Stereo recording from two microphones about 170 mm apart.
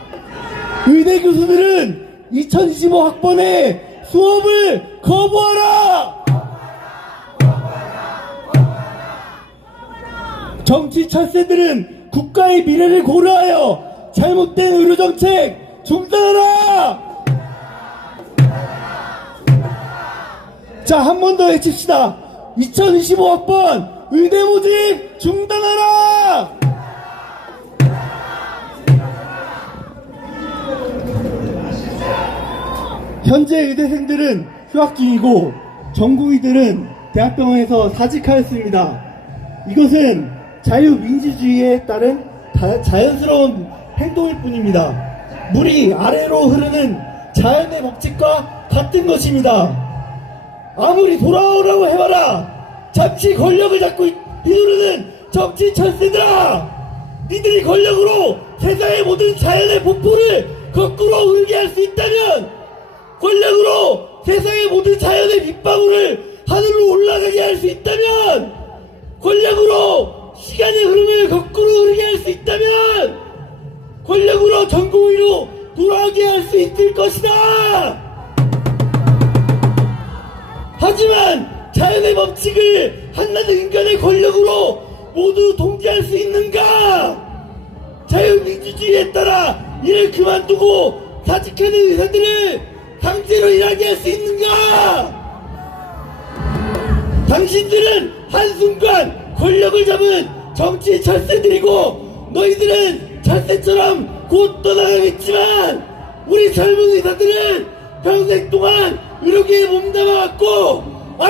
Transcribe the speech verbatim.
의대 교수들은 이천이십오 학번에 수업을 거부하라! 정치 철새들은 국가의 미래를 고려하여 잘못된 의료정책 중단하라! 자, 한 번 더 외칩시다. 이천이십오 학번 의대 모집 중단하라! 현재 의대생들은 휴학 중이고 전공의들은 대학병원에서 사직하였습니다. 이것은 자유민주주의에 따른 자연스러운 행동일 뿐입니다. 물이 아래로 흐르는 자연의 법칙과 같은 것입니다. 아무리 돌아오라고 해봐라, 잠시 권력을 잡고 휘두르는 정치 철새들아, 니들이 권력으로 세상의 모든 자연의 폭포를 거꾸로 흐르게 할 수 있다면, 권력으로 세상의 모든 자연의 빗방울을 하늘로 올라가게 할 수 있다면, 권력으로 시간의 흐름을 거꾸로 흐르게 할 수 있다면, 권력으로 전공의로 돌아오게 할 수 있을 것이다. 하지만 자연의 법칙을 한낱 인간의 권력으로 모두 통제할 수 있는가? 자유민주주의에 따라 일을 그만두고 사직하는 의사들을 강제로 일하게 할 수 있는가? 당신들은 한순간 권력을 잡은 정치 철새들이고 너희들은 철새처럼 곧 떠나가겠지만 우리 젊은 의사들은 평생 동안 의료계에 몸담아왔고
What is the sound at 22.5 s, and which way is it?
A man's voice, 30° right (ahead or behind).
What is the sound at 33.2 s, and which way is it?
A man's voice, 25° right (ahead or behind).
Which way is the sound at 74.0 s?
35° left (ahead or behind).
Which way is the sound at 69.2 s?
35° left (ahead or behind).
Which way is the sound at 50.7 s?
35° left (ahead or behind).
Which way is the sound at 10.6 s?
35° right (ahead or behind).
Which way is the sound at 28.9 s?
75° left (ahead or behind).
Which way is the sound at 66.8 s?
35° left (ahead or behind).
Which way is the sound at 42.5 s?
30° left (ahead or behind).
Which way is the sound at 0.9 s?
30° right (ahead or behind).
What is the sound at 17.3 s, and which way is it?
Music, 75° left (ahead or behind).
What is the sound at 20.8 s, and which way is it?
A man's voice, 30° right (ahead or behind).